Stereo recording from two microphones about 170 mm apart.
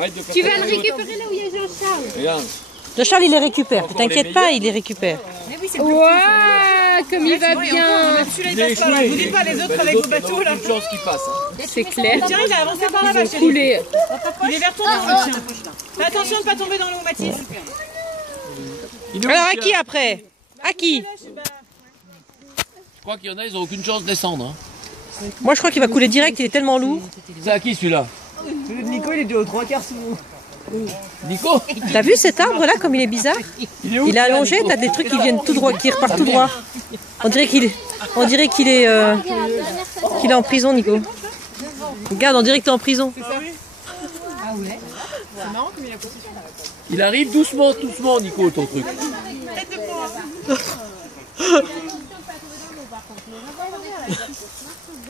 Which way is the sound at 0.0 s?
65° left (ahead or behind).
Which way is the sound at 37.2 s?
10° left (ahead or behind).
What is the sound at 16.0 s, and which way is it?
Speech, 55° left (ahead or behind).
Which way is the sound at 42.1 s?
10° left (ahead or behind).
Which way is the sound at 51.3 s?
Centre (ahead or behind).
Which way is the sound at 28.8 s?
50° left (ahead or behind).